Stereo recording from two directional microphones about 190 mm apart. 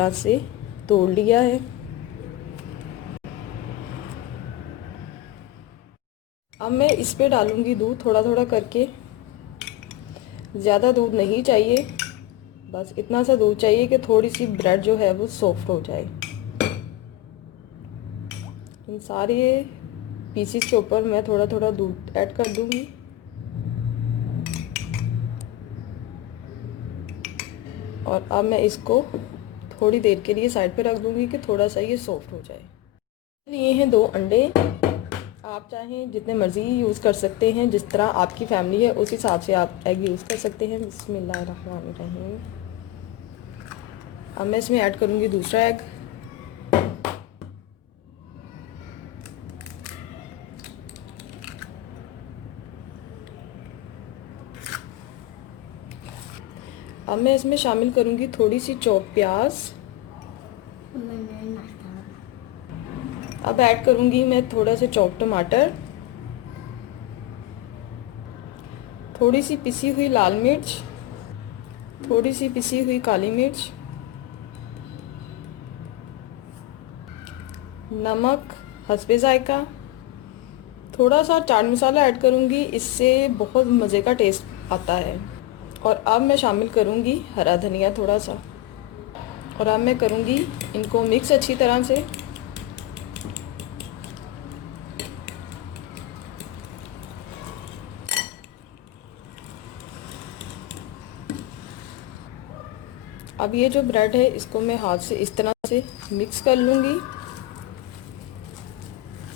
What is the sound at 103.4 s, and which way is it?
A woman's voice, 30° left (ahead or behind).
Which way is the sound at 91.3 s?
30° left (ahead or behind).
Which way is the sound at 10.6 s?
25° left (ahead or behind).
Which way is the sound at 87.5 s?
30° left (ahead or behind).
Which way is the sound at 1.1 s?
5° left (ahead or behind).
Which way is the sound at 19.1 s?
25° left (ahead or behind).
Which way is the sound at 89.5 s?
30° left (ahead or behind).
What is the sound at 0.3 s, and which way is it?
A woman's voice, 10° left (ahead or behind).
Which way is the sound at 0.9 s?
25° left (ahead or behind).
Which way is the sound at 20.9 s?
25° left (ahead or behind).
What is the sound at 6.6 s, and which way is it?
A woman's voice, 30° left (ahead or behind).